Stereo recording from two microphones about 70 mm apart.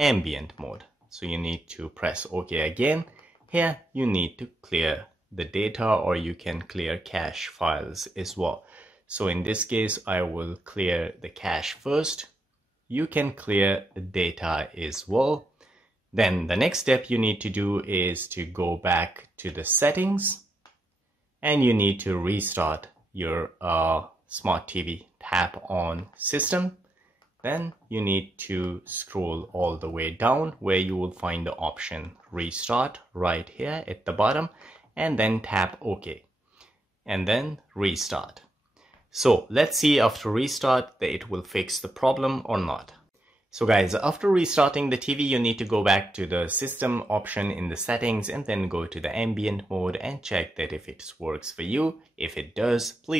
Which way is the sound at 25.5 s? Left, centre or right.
Right.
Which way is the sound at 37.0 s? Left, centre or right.
Centre.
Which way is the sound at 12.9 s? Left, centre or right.
Right.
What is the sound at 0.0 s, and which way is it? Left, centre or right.
Speech, centre.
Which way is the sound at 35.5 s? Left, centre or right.
Centre.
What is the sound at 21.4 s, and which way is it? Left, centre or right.
Speech, right.